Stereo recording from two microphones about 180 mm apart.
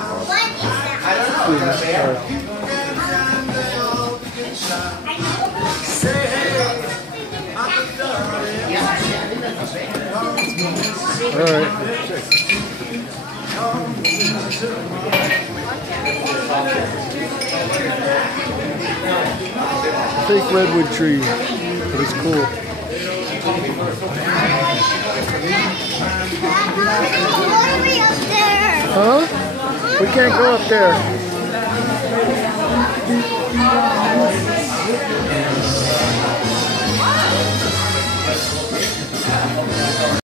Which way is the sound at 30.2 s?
15° right (ahead or behind).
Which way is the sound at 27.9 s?
35° right (ahead or behind).